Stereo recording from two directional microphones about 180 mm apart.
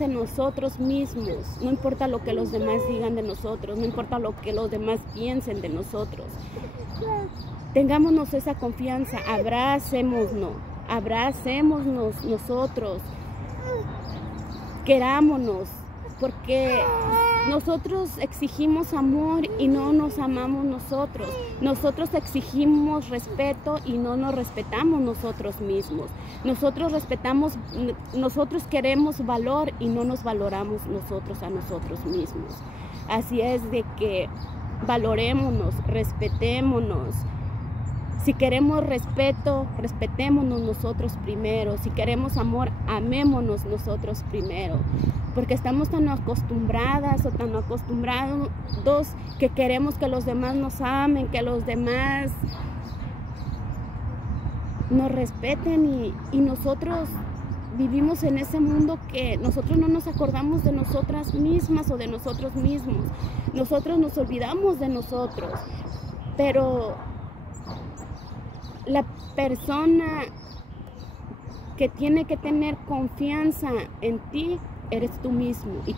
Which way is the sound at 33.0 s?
5° right (ahead or behind).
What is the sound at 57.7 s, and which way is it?
Speech, 5° right (ahead or behind).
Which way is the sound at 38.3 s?
5° right (ahead or behind).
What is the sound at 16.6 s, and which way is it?
Speech, 50° right (ahead or behind).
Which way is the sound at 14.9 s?
5° right (ahead or behind).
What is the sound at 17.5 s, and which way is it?
A woman's voice, 10° right (ahead or behind).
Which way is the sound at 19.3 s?
5° right (ahead or behind).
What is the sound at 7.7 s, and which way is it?
A woman's voice, 5° right (ahead or behind).